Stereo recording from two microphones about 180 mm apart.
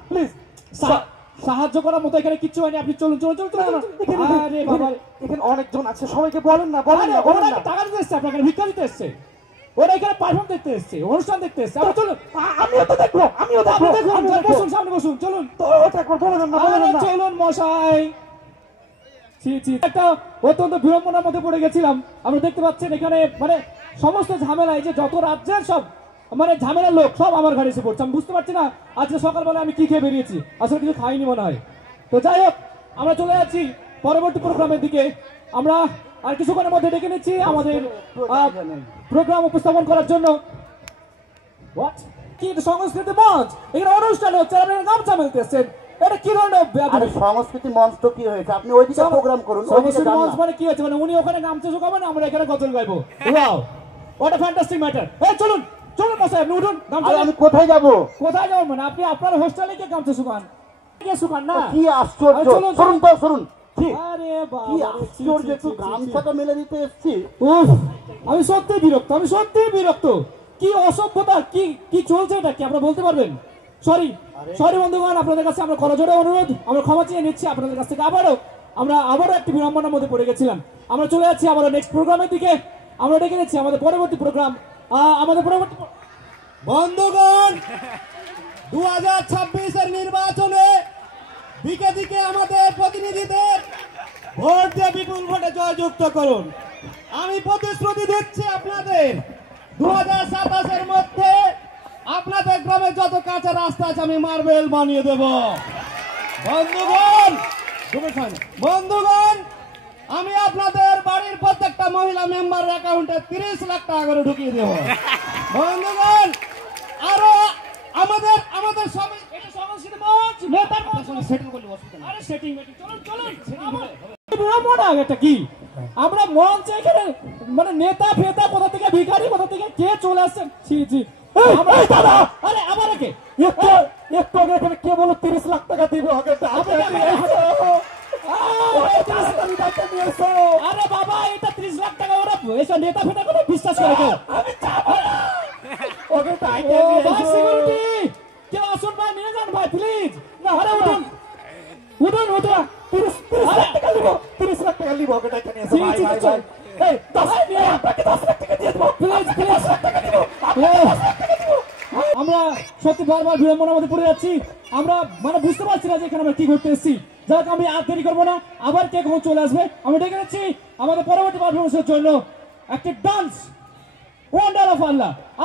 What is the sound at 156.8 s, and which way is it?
Speech, 35° right (ahead or behind).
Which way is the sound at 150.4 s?
35° right (ahead or behind).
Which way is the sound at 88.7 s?
40° right (ahead or behind).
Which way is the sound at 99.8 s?
30° right (ahead or behind).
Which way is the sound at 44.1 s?
30° right (ahead or behind).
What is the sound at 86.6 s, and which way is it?
A man's voice, 40° right (ahead or behind).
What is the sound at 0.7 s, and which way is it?
A woman's voice, 35° right (ahead or behind).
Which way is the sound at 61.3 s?
25° right (ahead or behind).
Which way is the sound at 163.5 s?
45° right (ahead or behind).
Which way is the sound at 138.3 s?
35° right (ahead or behind).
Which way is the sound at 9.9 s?
35° right (ahead or behind).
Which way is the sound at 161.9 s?
40° right (ahead or behind).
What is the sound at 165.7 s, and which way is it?
A man's voice, 45° right (ahead or behind).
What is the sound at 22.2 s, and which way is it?
A man's voice, 30° right (ahead or behind).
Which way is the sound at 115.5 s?
35° right (ahead or behind).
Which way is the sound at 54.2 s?
20° right (ahead or behind).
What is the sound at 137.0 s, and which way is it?
Chatter, 35° right (ahead or behind).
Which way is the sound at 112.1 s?
25° right (ahead or behind).